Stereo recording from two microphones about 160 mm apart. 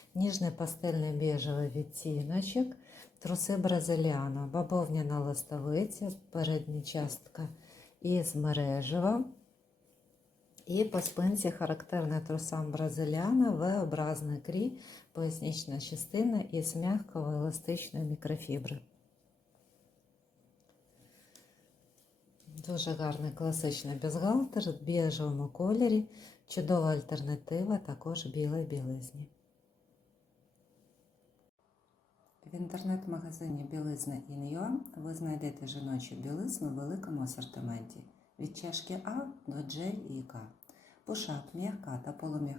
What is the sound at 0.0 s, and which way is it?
A woman's voice, 20° left (ahead or behind).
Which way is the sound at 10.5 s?
20° left (ahead or behind).